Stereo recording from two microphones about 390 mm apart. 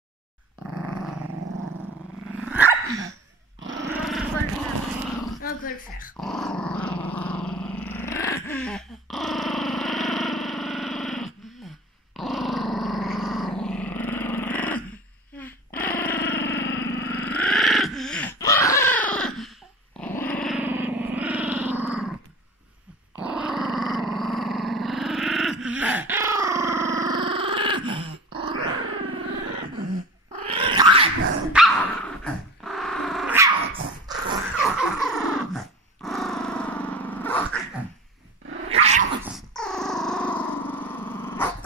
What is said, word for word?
On peut le faire.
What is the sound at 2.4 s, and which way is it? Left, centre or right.
Dog, centre.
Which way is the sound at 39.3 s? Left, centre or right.
Centre.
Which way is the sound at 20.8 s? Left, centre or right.
Centre.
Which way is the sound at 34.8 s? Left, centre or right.
Centre.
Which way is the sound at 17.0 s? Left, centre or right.
Centre.